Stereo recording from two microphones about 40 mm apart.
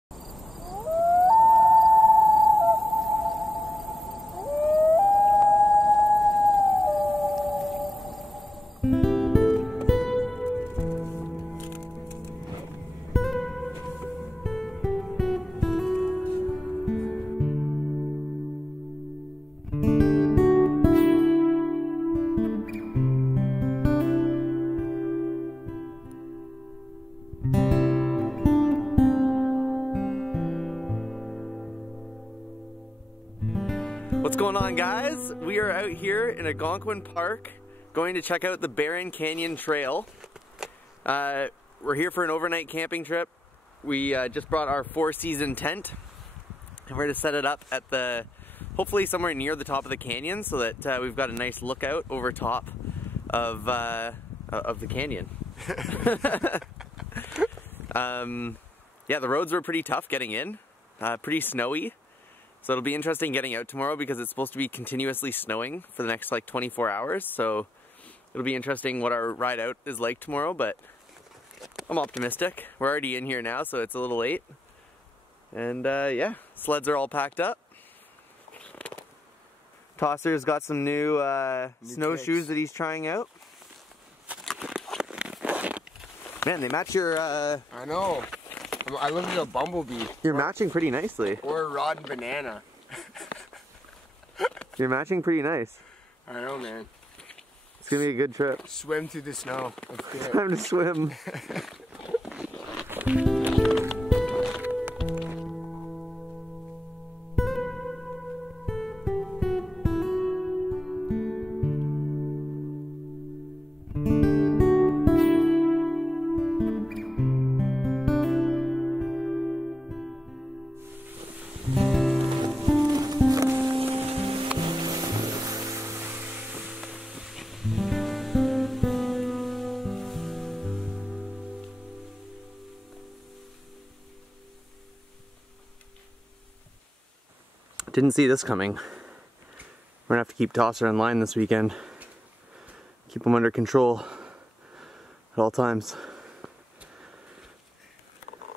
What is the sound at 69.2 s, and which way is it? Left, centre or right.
Speech, left.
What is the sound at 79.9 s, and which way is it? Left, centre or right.
Speech, left.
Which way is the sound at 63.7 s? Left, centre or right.
Left.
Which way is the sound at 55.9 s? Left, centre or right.
Left.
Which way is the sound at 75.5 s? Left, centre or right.
Left.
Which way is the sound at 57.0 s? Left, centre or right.
Left.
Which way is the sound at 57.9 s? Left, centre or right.
Left.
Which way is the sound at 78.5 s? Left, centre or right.
Left.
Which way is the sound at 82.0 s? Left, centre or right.
Left.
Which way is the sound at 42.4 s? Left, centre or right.
Left.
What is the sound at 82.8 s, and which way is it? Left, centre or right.
Speech, left.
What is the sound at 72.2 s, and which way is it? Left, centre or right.
Speech, left.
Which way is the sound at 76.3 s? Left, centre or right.
Left.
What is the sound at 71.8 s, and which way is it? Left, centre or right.
Speech, left.